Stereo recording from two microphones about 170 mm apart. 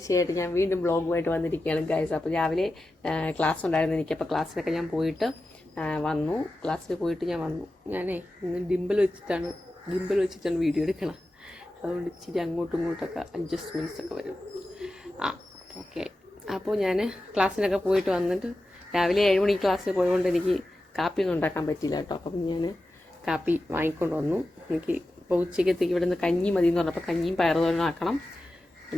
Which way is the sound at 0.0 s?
20° left (ahead or behind).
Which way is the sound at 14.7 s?
5° right (ahead or behind).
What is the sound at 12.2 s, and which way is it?
Speech, centre (ahead or behind).